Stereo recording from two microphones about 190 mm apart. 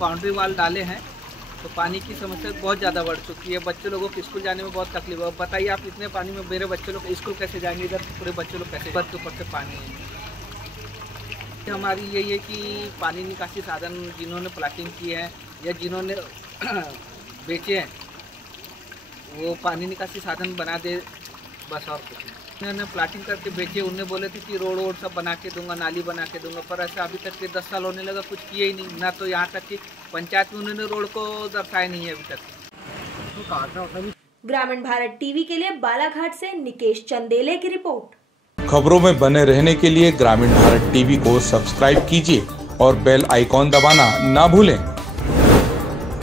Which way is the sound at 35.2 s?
35° right (ahead or behind).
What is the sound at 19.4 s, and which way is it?
Speech, 5° left (ahead or behind).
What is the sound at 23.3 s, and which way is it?
Speech, 10° left (ahead or behind).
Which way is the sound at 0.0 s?
5° left (ahead or behind).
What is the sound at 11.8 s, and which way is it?
Speech, 5° left (ahead or behind).